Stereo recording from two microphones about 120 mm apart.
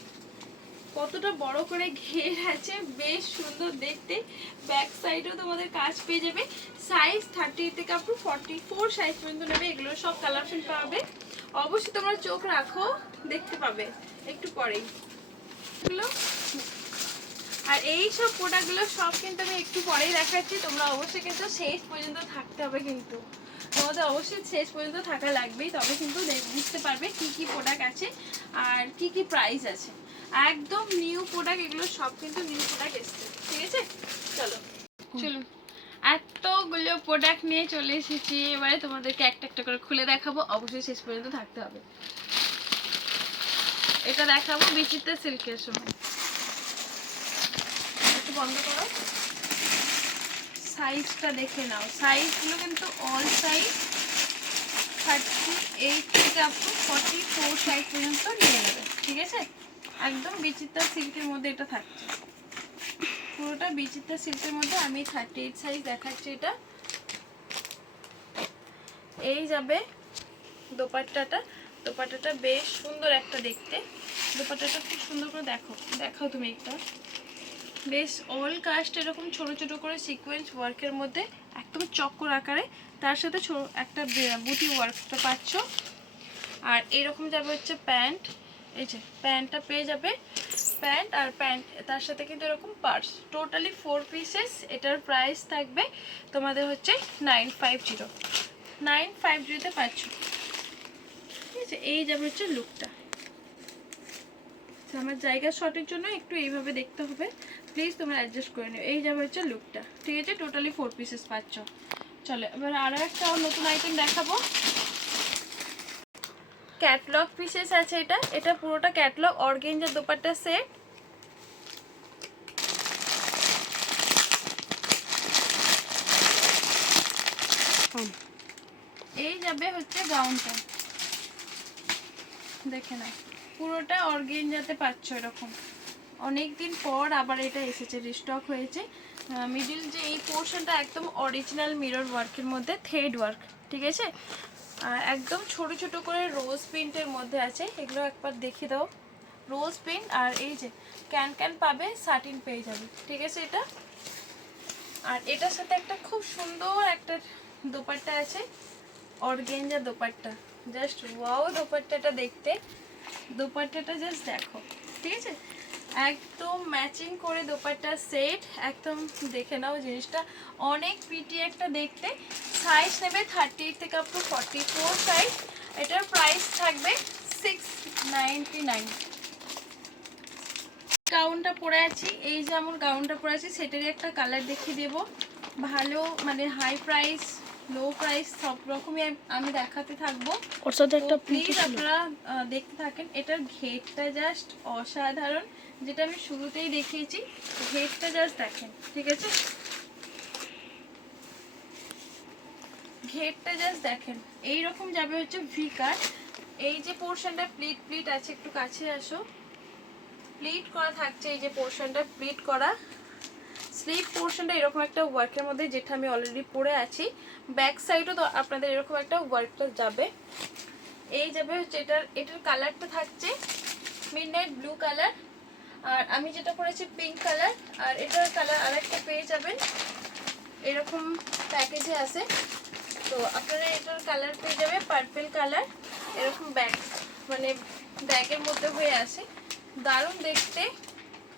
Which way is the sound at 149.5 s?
Centre (ahead or behind).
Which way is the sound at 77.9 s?
5° left (ahead or behind).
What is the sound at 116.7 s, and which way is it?
Speech, 20° right (ahead or behind).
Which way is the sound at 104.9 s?
25° right (ahead or behind).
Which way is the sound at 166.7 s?
15° left (ahead or behind).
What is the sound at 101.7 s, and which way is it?
A woman's voice, 5° right (ahead or behind).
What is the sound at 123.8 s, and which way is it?
Crumpling, 10° right (ahead or behind).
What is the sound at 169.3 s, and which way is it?
A woman's voice, 10° right (ahead or behind).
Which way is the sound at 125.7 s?
15° right (ahead or behind).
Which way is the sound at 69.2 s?
15° right (ahead or behind).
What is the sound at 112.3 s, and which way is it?
Speech, centre (ahead or behind).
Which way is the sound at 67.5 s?
80° right.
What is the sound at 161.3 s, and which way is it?
Speech, 20° right (ahead or behind).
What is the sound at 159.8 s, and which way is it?
A woman's voice, 10° right (ahead or behind).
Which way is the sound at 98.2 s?
Centre (ahead or behind).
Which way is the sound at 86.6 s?
20° right (ahead or behind).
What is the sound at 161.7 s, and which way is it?
A woman's voice, 10° right (ahead or behind).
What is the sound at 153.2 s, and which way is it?
Speech, 30° right (ahead or behind).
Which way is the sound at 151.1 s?
20° right (ahead or behind).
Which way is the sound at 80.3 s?
15° right (ahead or behind).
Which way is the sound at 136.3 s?
5° left (ahead or behind).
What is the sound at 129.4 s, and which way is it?
Speech, centre (ahead or behind).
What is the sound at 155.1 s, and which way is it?
Speech, 5° right (ahead or behind).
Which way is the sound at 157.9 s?
20° right (ahead or behind).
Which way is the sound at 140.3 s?
5° right (ahead or behind).